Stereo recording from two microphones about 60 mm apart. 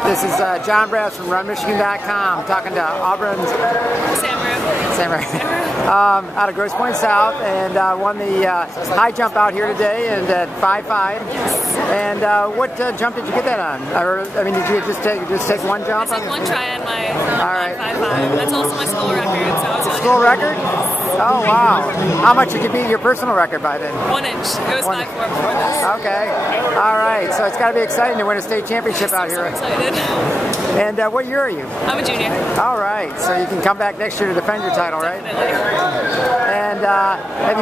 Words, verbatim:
This is uh, John Brass from Run Michigan dot com talking to Auburn's Samra. Samra. um, out of Grosse Pointe South, and uh, won the uh, high jump out here today, and at five five. Yes. And uh, what uh, jump did you get that on? Or, I mean, did you just take just take one jump? I took one try on my All right. five five. That's also my school record. So it's really school good. record? Oh wow! How much did you beat your personal record by then? One inch. It was five four before this. Okay. All right. So it's got to be exciting to win a state championship yes, out I'm here. So excited. And uh, what year are you? I'm a junior. All right. So you can come back next year to defend your title, right? Definitely. And uh, have you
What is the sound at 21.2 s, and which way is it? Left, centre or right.
Speech, left.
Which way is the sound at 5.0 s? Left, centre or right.
Centre.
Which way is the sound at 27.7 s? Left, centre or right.
Left.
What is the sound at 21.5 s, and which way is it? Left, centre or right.
Speech, left.